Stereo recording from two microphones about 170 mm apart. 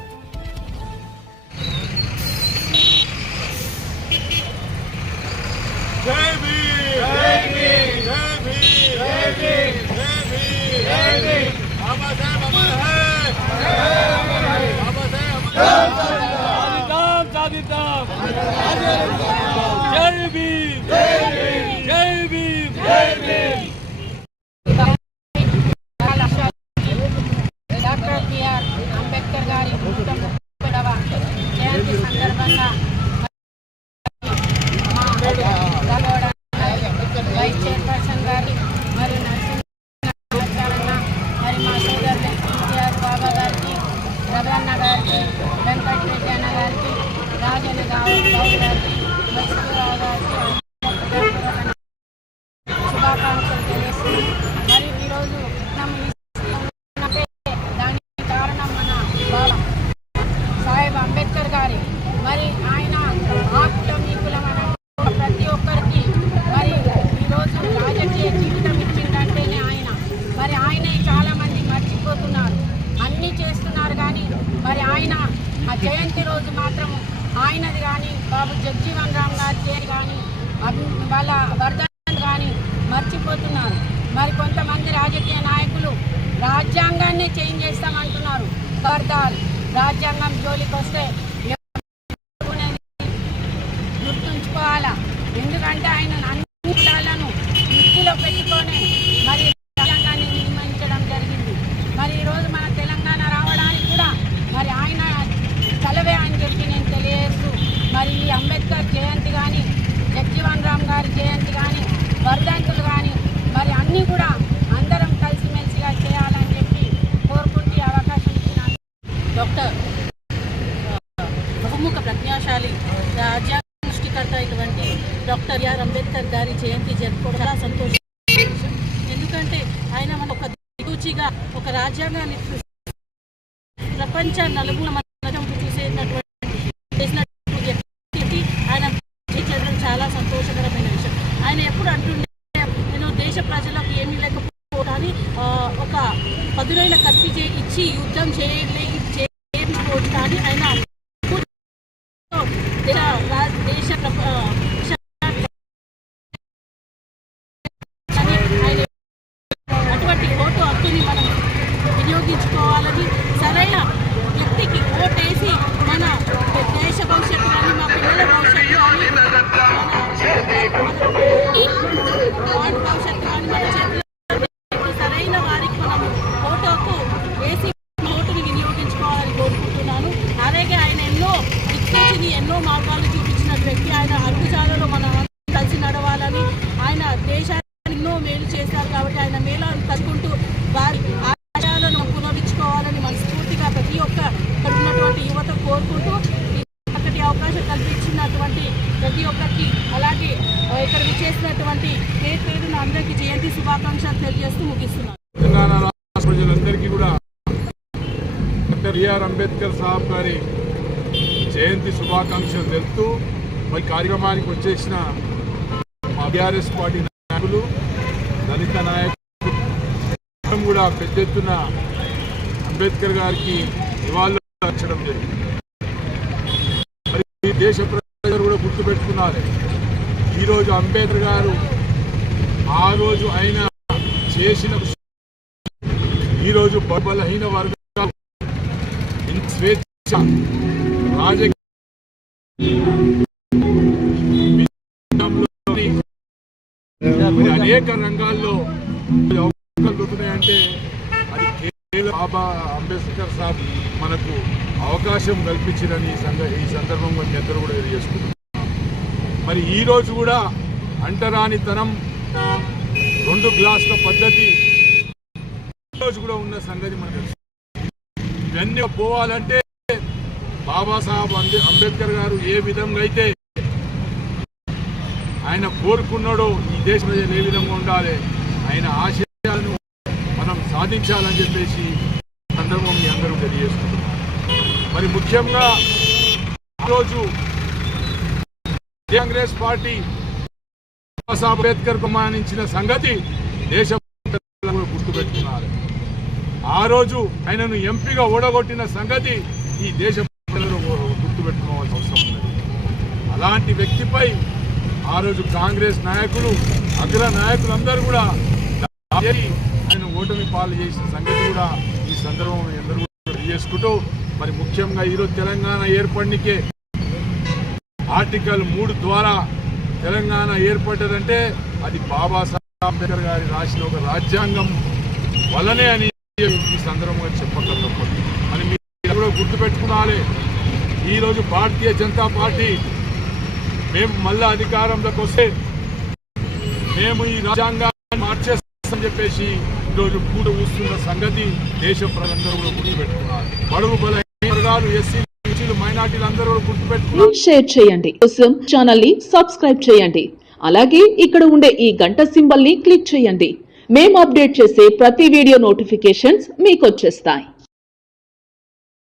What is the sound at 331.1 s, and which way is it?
Speech, 30° right (ahead or behind).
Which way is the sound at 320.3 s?
25° right (ahead or behind).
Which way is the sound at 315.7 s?
20° right (ahead or behind).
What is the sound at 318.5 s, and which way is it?
Speech, 10° right (ahead or behind).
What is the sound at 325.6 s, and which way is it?
Speech, 20° right (ahead or behind).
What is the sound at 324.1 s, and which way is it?
Speech, 25° right (ahead or behind).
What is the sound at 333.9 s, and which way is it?
Speech, 25° right (ahead or behind).